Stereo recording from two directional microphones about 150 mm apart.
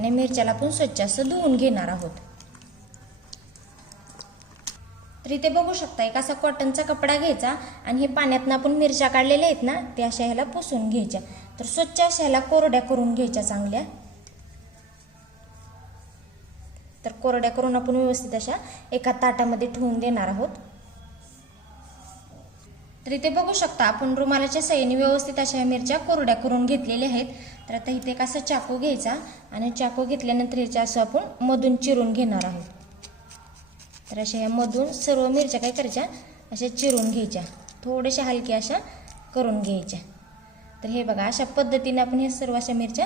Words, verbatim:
आणि मिरच्याला पण स्वच्छ असं धुवून घेणार आहोत. तर इथे बघू शकता एक असा कॉटनचा कपडा घ्यायचा आणि हे पाण्यातनं आपण मिरच्या काढलेल्या आहेत ना ते अशा ह्याला पुसून घ्यायच्या. तर स्वच्छ अशा ह्याला कोरड्या करून घ्यायच्या चांगल्या. तर कोरड्या करून आपण व्यवस्थित अशा एका ताटामध्ये ठेवून देणार आहोत. तर इथे बघू शकता आपण रुमालाच्या साहाय्याने व्यवस्थित अशा मिरच्या कोरड्या करून घेतलेल्या आहेत. तर आता इथे एक असा चाकू घ्यायचा आणि चाकू घेतल्यानंतर ह्याच्या असं आपण मधून चिरून घेणार आहोत. तर अशा ह्या मधून सर्व मिरच्या काय करायच्या अशा चिरून घ्यायच्या, थोड्याशा हलक्या अशा करून घ्यायच्या. तर हे बघा अशा पद्धतीने आपण हे सर्व अशा मिरच्या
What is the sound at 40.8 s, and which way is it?
A woman's voice, 75° right (ahead or behind).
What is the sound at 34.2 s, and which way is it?
A woman's voice, 75° right (ahead or behind).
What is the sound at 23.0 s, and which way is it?
A woman's voice, 70° right (ahead or behind).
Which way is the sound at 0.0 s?
60° right (ahead or behind).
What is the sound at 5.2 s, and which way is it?
A woman's voice, 75° right (ahead or behind).